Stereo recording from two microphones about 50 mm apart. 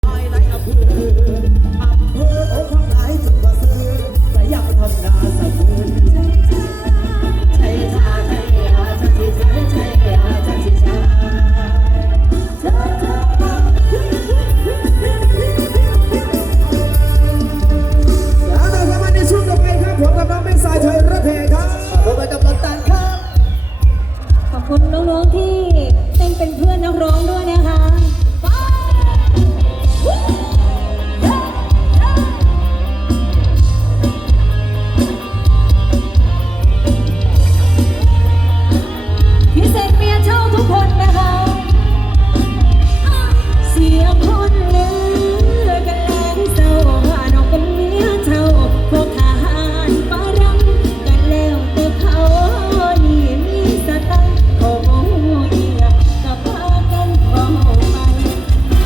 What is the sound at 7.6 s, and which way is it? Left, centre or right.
Music, right.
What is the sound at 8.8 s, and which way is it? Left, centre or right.
Music, right.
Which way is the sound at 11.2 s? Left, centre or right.
Right.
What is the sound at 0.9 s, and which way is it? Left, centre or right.
Music, right.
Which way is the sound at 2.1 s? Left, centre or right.
Right.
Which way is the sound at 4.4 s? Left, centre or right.
Right.